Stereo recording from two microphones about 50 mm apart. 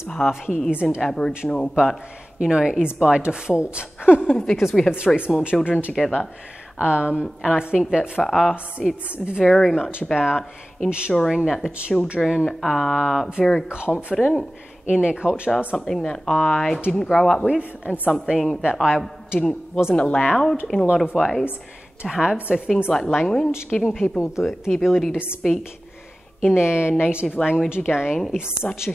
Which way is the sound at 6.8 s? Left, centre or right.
Right.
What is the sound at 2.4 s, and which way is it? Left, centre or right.
A woman's voice, centre.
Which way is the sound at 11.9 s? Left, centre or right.
Centre.